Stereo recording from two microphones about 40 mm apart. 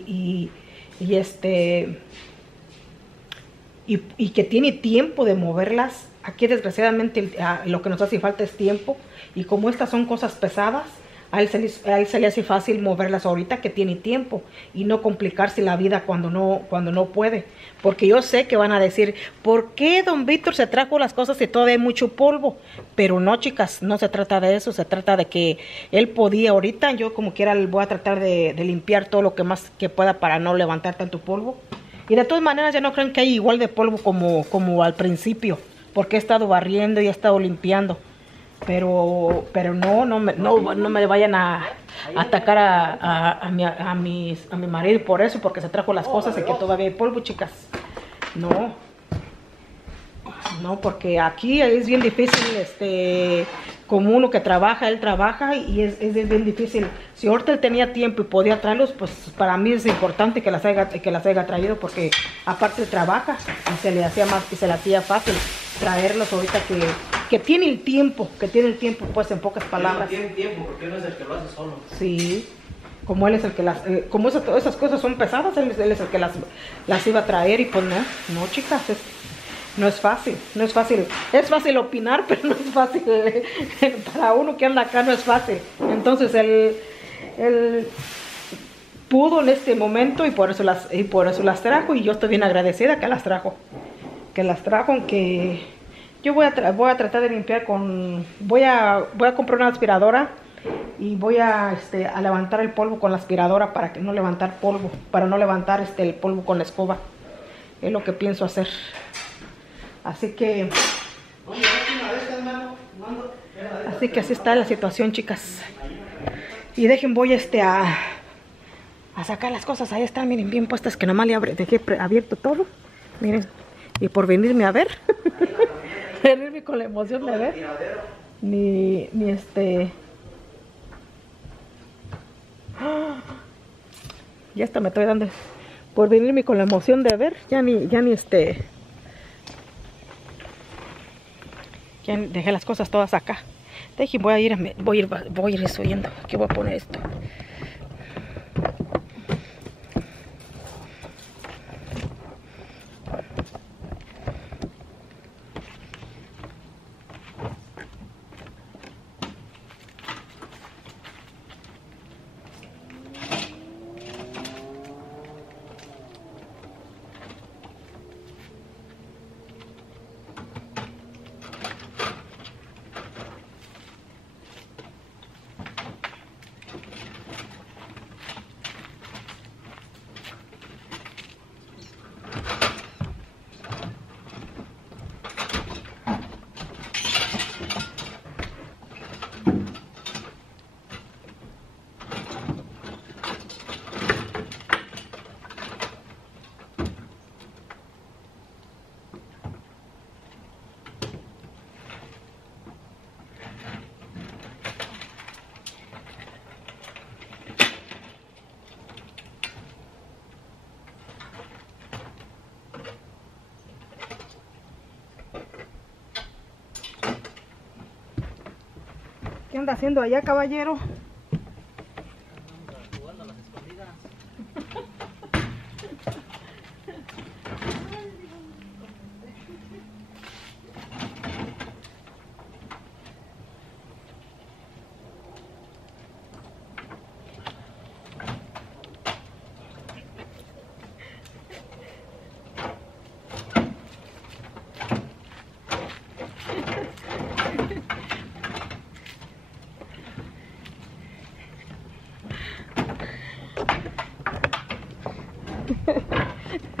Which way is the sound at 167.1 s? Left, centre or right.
Left.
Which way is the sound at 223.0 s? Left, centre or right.
Left.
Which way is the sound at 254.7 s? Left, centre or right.
Left.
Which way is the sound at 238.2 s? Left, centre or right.
Left.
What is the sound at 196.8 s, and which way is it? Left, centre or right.
Door, left.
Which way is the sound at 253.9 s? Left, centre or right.
Left.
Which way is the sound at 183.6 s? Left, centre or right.
Left.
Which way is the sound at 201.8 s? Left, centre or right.
Left.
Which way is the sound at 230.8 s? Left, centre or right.
Left.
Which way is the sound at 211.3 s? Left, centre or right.
Left.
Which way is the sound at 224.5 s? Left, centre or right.
Left.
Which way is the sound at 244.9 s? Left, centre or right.
Left.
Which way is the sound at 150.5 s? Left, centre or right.
Left.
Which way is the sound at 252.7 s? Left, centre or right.
Centre.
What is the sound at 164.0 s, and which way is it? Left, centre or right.
Printer, left.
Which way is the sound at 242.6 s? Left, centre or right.
Left.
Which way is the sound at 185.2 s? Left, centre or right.
Left.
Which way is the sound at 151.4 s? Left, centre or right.
Centre.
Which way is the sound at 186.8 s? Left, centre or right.
Left.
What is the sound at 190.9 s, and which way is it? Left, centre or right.
Vehicle, left.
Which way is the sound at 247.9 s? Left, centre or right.
Left.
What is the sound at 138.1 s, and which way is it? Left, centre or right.
Speech, left.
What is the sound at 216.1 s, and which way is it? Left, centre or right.
Tick-tock, left.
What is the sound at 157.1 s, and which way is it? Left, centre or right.
Cupboard open or close, centre.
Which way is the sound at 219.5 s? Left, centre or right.
Left.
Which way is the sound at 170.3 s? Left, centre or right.
Left.